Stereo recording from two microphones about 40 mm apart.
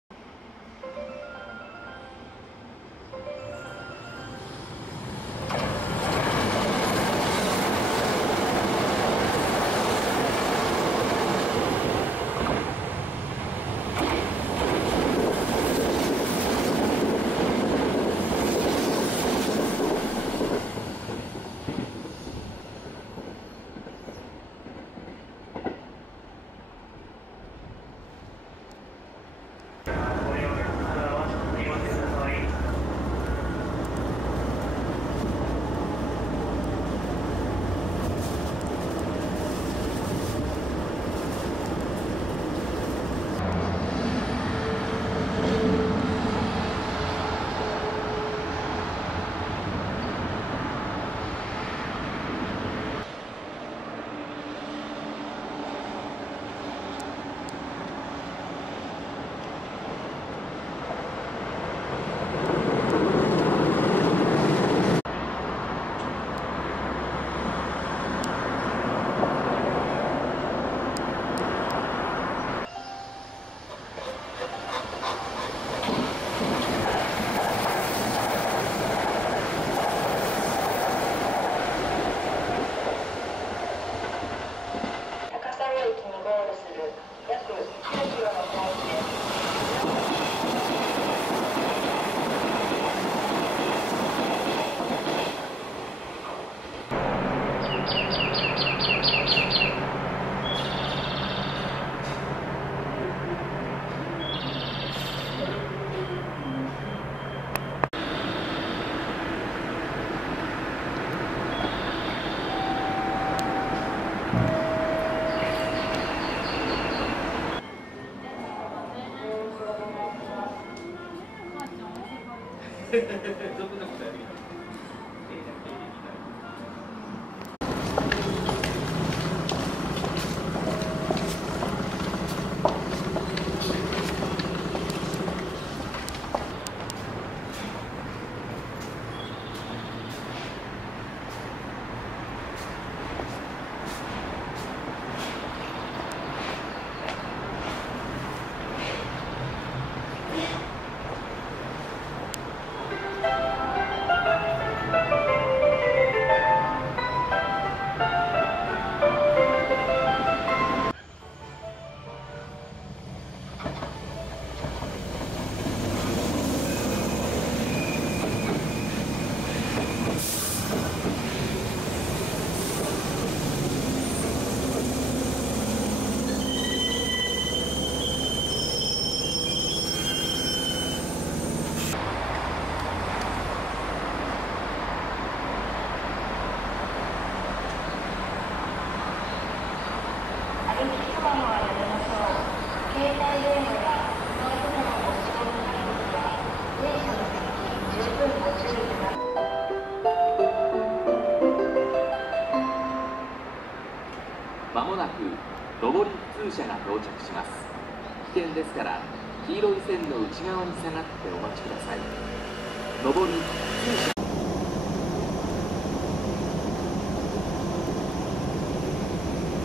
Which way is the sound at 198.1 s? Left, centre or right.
Left.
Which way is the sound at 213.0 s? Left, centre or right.
Centre.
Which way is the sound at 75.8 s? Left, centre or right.
Left.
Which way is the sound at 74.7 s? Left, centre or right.
Left.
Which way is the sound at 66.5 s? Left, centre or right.
Left.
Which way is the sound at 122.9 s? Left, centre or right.
Left.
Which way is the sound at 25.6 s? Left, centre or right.
Left.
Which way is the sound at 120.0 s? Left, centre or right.
Left.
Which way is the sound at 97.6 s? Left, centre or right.
Centre.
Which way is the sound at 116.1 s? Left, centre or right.
Left.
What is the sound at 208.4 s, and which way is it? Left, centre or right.
Speech, centre.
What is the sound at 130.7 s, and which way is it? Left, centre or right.
Boat, left.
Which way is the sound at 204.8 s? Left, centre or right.
Centre.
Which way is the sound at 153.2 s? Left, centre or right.
Left.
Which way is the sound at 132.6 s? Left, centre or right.
Centre.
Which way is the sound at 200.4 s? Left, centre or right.
Centre.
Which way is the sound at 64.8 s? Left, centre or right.
Left.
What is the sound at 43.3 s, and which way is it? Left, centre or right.
Vehicle, left.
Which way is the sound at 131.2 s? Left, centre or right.
Centre.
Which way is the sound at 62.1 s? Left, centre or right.
Left.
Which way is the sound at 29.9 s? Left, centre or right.
Centre.